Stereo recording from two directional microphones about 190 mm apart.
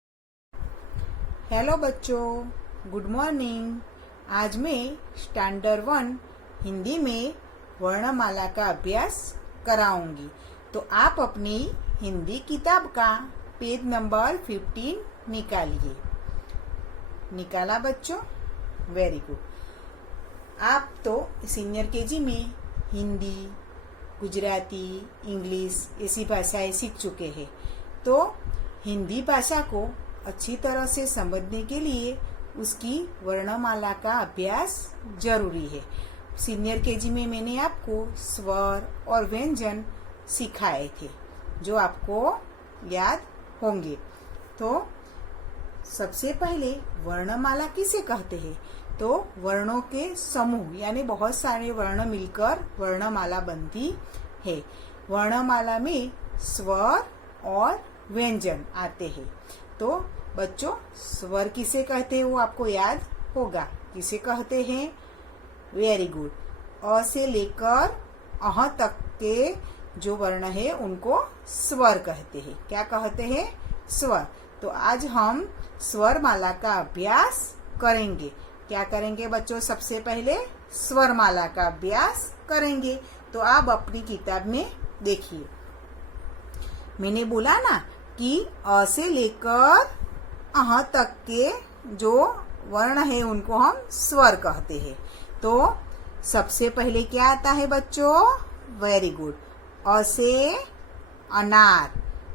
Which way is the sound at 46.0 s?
25° left (ahead or behind).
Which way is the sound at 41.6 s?
25° left (ahead or behind).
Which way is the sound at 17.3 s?
25° left (ahead or behind).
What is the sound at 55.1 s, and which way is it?
A woman's voice, 25° left (ahead or behind).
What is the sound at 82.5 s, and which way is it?
A woman's voice, 20° left (ahead or behind).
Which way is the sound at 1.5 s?
20° left (ahead or behind).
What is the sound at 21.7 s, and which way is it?
A woman's voice, 25° left (ahead or behind).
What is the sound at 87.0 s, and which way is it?
A woman's voice, 20° left (ahead or behind).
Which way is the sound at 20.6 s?
15° left (ahead or behind).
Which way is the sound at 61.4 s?
25° left (ahead or behind).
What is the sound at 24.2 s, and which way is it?
A woman's voice, 25° left (ahead or behind).